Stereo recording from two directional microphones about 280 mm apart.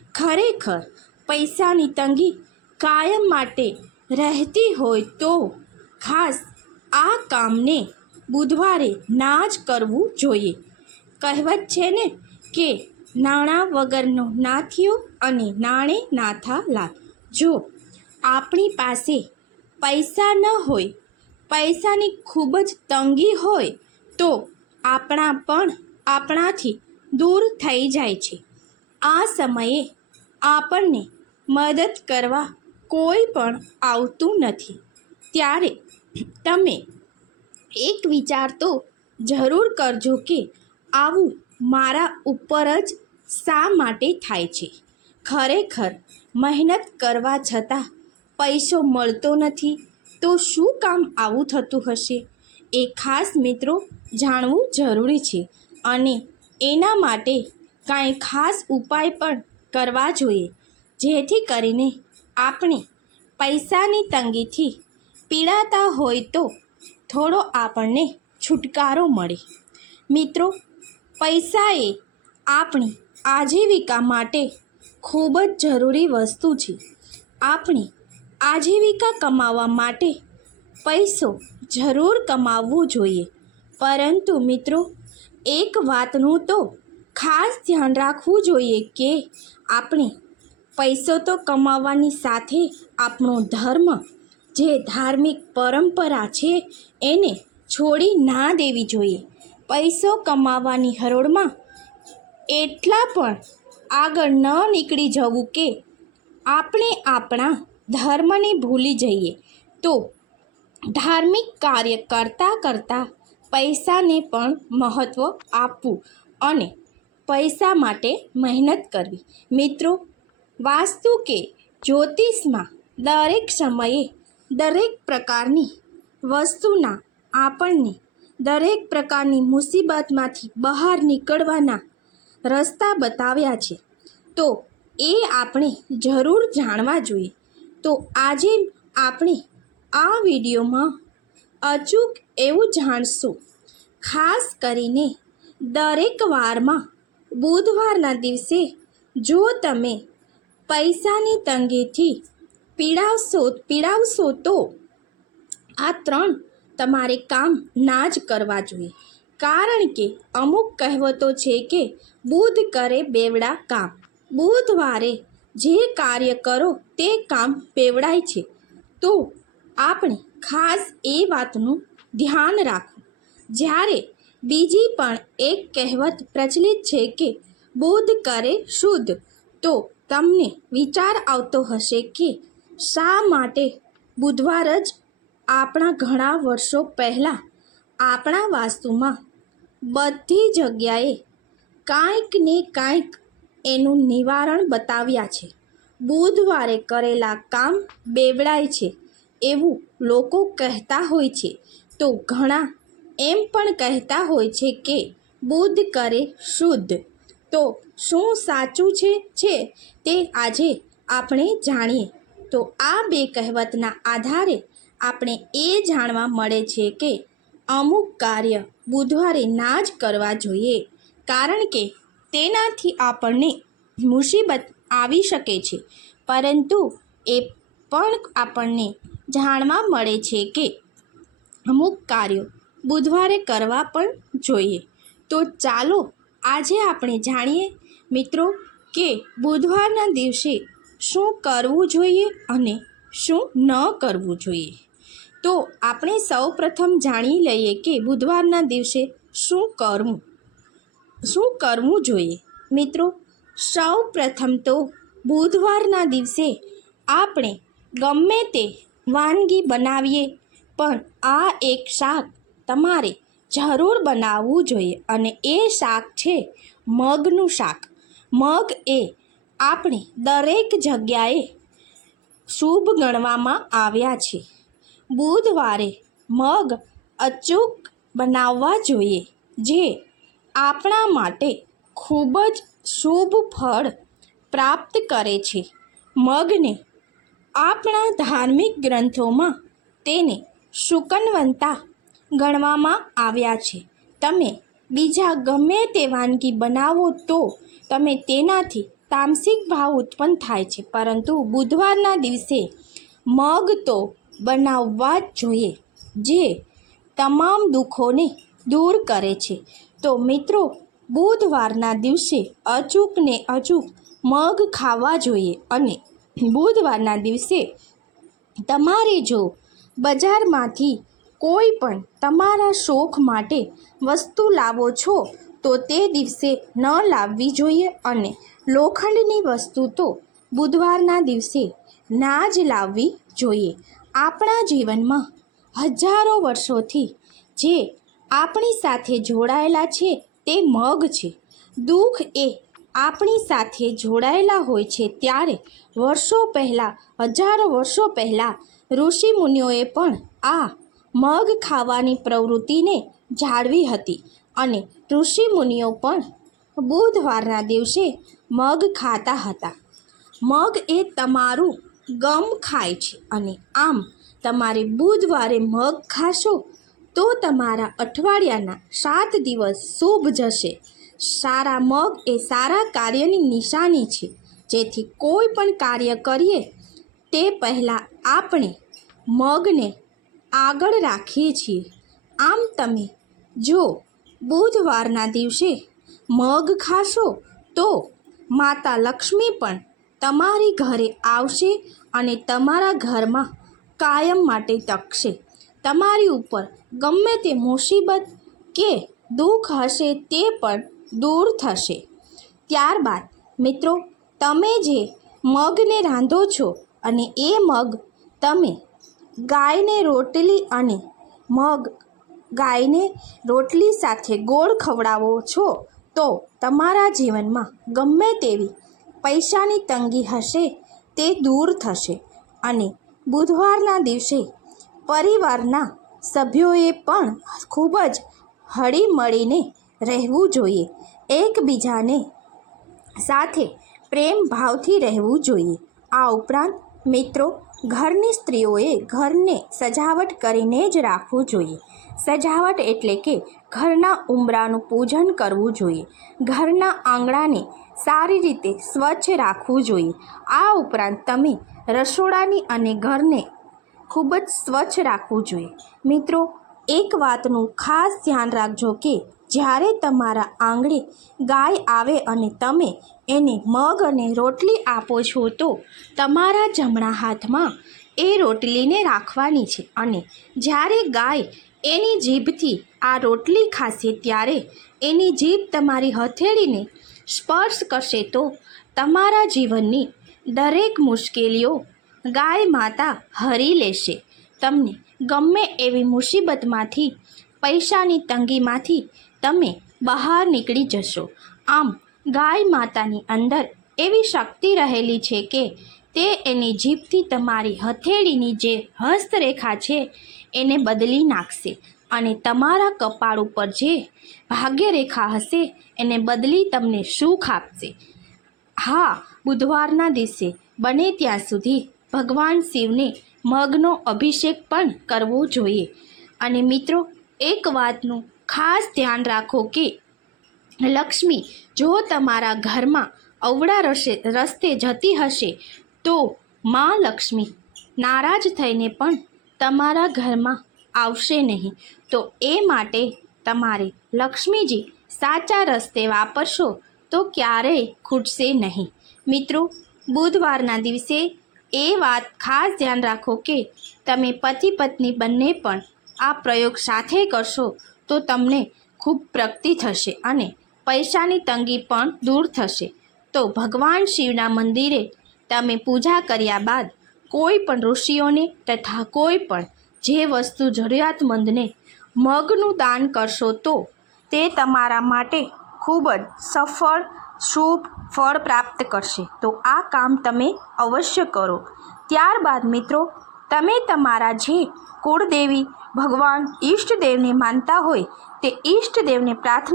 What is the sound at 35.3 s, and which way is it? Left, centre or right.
A woman's voice, centre.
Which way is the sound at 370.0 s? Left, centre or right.
Right.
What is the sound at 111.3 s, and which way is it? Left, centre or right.
A woman's voice, centre.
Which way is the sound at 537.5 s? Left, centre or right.
Centre.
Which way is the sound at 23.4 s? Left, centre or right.
Right.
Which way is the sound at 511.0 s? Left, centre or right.
Centre.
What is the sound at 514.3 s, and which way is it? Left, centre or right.
A woman's voice, centre.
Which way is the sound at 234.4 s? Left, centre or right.
Centre.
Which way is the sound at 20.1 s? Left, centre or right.
Right.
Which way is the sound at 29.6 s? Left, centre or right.
Centre.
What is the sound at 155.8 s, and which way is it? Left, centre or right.
A woman's voice, right.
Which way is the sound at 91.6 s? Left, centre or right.
Right.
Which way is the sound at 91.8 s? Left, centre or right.
Centre.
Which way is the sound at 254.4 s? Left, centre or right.
Centre.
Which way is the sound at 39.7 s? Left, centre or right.
Centre.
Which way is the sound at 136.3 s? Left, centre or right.
Right.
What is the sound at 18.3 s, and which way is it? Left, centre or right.
A woman's voice, centre.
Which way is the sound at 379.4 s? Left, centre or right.
Centre.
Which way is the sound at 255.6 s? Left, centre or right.
Right.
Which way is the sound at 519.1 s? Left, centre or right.
Right.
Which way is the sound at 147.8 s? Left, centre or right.
Centre.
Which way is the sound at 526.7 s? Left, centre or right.
Centre.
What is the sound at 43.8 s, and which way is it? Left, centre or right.
A woman's voice, centre.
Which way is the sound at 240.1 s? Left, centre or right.
Centre.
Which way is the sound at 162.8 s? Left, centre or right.
Centre.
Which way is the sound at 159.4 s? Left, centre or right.
Centre.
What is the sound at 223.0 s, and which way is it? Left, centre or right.
Speech, right.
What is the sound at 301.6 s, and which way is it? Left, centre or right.
A woman's voice, centre.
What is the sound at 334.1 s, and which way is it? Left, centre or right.
A woman's voice, centre.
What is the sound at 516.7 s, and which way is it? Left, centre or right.
Speech, centre.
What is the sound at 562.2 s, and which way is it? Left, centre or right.
A woman's voice, right.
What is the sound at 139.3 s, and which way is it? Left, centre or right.
A woman's voice, centre.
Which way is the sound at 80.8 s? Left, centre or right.
Centre.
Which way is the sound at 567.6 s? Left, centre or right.
Right.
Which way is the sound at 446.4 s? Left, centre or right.
Centre.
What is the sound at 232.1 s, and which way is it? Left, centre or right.
Speech, right.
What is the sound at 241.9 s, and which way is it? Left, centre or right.
Speech, centre.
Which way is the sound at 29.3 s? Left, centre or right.
Right.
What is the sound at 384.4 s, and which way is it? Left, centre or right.
A woman's voice, centre.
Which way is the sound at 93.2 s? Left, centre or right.
Right.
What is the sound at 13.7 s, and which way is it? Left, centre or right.
Speech, right.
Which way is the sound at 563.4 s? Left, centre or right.
Right.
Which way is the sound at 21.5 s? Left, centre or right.
Centre.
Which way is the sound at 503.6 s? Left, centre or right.
Centre.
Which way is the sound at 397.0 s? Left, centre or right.
Centre.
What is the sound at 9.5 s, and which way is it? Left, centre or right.
A woman's voice, centre.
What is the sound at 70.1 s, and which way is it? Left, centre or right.
A woman's voice, centre.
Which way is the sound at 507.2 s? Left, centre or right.
Right.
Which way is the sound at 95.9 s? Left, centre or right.
Right.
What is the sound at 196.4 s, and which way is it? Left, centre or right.
A woman's voice, centre.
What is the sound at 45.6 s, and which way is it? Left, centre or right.
A woman's voice, right.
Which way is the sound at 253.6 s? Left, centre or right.
Centre.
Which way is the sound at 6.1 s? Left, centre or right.
Right.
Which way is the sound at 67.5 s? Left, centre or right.
Right.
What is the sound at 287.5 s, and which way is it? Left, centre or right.
A woman's voice, right.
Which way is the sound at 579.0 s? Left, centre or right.
Right.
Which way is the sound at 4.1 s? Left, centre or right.
Right.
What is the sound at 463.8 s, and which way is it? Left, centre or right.
A woman's voice, centre.